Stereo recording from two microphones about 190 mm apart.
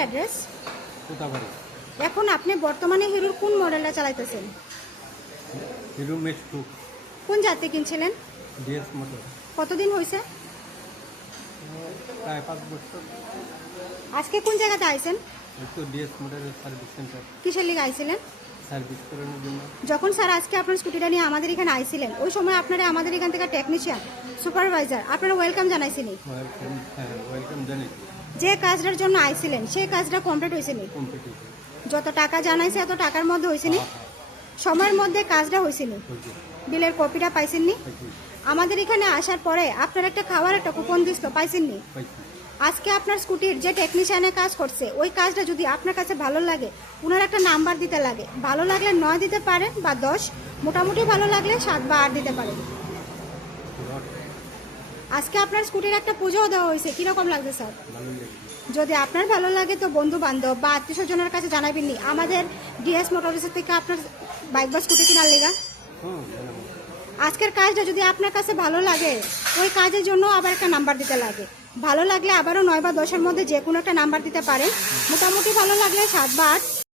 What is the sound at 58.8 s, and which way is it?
A woman's voice, 20° left (ahead or behind).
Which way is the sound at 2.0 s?
20° left (ahead or behind).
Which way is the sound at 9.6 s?
20° left (ahead or behind).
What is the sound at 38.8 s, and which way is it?
A woman's voice, 20° left (ahead or behind).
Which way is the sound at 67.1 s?
20° left (ahead or behind).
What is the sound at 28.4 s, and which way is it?
A woman's voice, 15° left (ahead or behind).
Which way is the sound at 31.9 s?
20° left (ahead or behind).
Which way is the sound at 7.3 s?
20° left (ahead or behind).